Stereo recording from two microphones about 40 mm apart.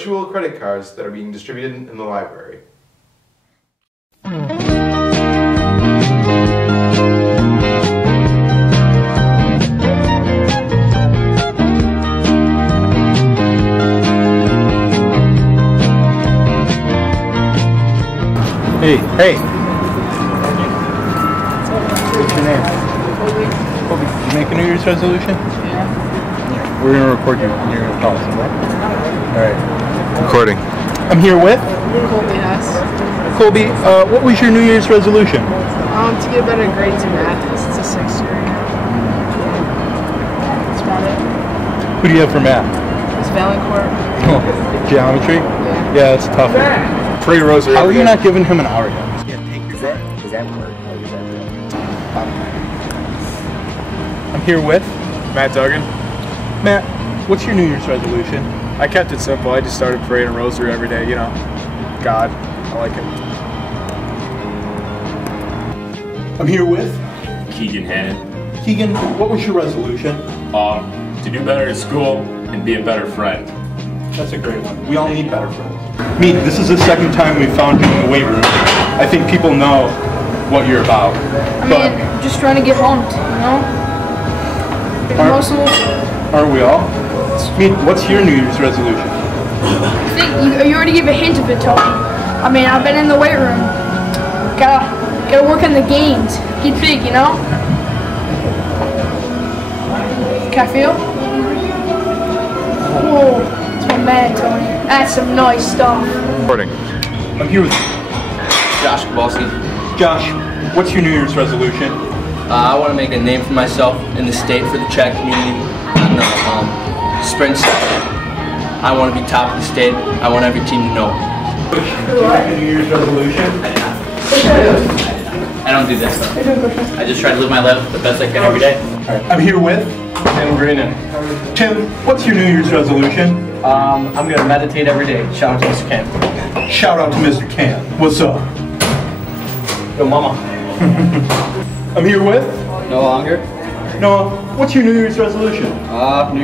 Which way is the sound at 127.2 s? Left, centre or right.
Right.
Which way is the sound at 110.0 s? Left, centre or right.
Centre.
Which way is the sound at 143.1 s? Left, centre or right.
Centre.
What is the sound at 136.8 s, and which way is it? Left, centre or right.
A man's voice, centre.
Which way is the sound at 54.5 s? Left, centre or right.
Centre.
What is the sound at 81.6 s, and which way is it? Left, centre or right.
A woman's voice, centre.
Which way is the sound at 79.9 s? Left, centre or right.
Left.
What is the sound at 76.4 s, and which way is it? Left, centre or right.
Speech, centre.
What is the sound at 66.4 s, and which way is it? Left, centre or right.
Speech, centre.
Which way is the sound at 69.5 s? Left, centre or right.
Centre.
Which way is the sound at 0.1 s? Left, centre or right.
Centre.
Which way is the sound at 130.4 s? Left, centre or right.
Centre.